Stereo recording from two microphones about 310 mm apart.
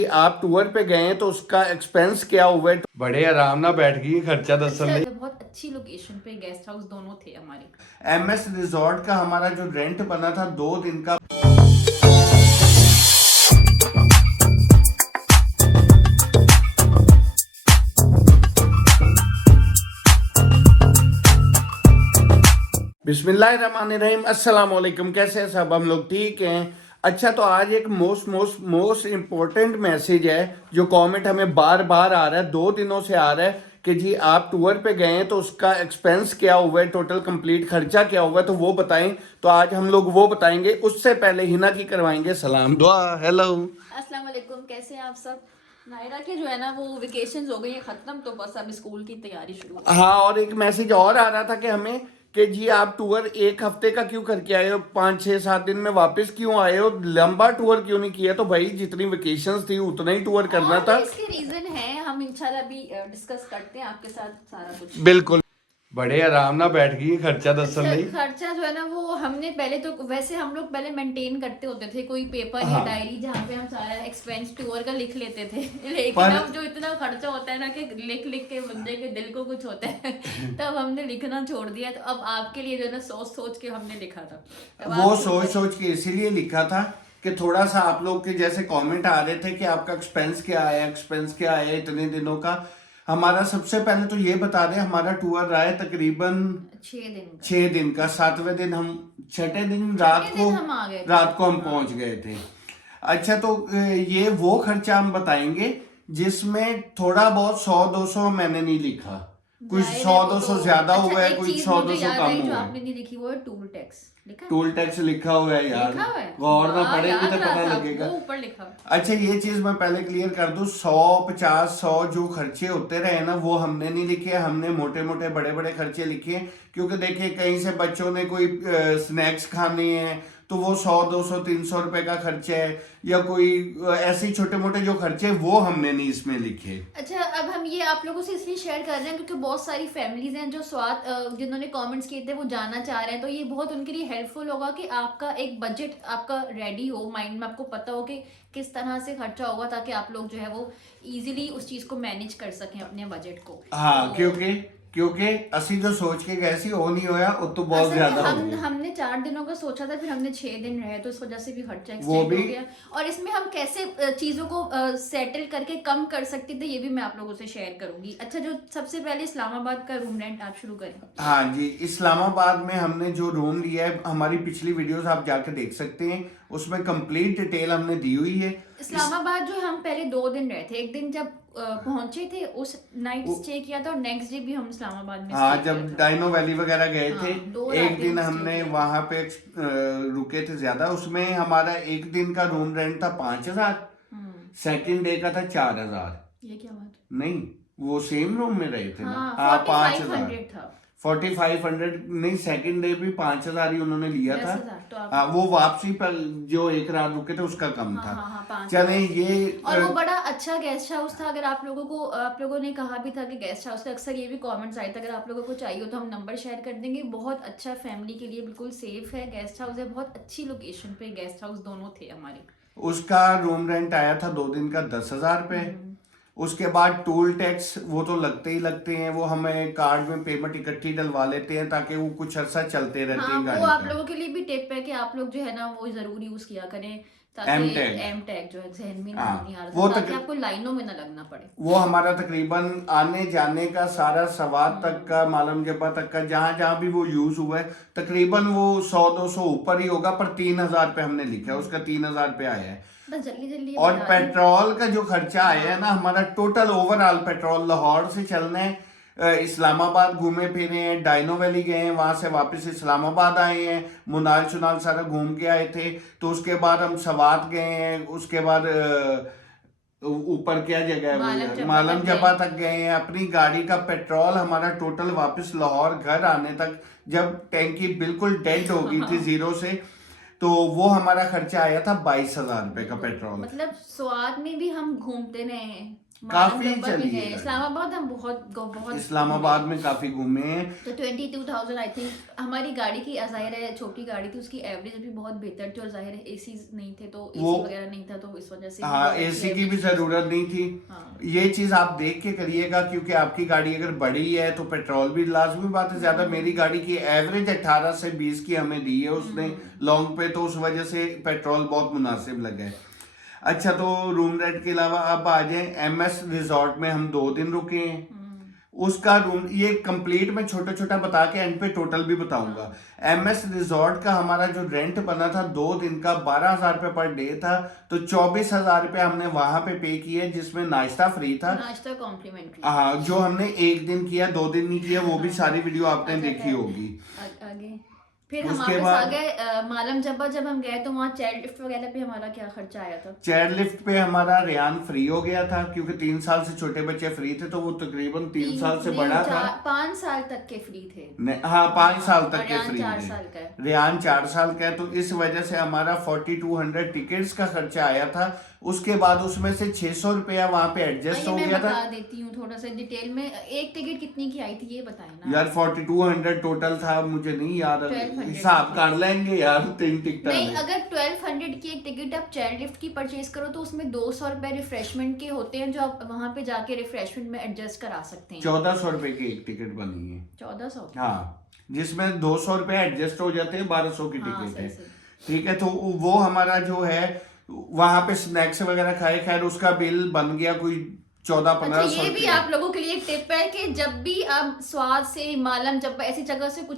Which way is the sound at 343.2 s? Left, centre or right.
Centre.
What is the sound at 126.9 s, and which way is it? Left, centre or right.
A woman's voice, centre.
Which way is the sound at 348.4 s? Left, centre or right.
Centre.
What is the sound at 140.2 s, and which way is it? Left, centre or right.
A woman's voice, centre.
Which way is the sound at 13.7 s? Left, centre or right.
Centre.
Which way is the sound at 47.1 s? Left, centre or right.
Centre.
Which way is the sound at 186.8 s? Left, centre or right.
Centre.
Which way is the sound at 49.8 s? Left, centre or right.
Left.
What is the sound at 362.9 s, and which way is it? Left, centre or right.
A woman's voice, centre.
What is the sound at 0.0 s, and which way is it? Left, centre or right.
Speech, centre.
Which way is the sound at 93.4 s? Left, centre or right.
Centre.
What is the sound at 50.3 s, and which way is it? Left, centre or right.
A man's voice, centre.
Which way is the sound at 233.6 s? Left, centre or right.
Centre.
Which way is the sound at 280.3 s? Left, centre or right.
Centre.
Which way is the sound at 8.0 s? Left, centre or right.
Centre.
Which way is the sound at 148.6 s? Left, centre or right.
Centre.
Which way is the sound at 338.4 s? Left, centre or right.
Centre.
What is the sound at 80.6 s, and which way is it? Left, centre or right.
A woman's voice, centre.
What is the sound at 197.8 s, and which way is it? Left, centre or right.
Speech, centre.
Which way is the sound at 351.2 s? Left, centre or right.
Centre.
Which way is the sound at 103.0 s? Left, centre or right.
Centre.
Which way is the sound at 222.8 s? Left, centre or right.
Centre.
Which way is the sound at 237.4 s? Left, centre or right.
Centre.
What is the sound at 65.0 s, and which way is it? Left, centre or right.
Speech, centre.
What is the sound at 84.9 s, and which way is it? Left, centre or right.
A woman's voice, centre.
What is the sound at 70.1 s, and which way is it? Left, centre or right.
A woman's voice, centre.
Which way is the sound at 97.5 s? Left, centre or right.
Centre.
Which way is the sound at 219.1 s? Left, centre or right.
Centre.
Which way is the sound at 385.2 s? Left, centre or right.
Centre.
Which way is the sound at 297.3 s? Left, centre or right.
Centre.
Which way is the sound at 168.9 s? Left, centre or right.
Centre.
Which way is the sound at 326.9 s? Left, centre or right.
Centre.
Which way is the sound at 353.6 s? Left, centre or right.
Centre.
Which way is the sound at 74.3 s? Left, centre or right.
Centre.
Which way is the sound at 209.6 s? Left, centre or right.
Centre.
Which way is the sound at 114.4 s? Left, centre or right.
Centre.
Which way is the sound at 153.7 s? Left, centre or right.
Centre.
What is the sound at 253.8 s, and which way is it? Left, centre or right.
Speech, centre.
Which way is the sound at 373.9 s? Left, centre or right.
Centre.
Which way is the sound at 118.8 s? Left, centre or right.
Centre.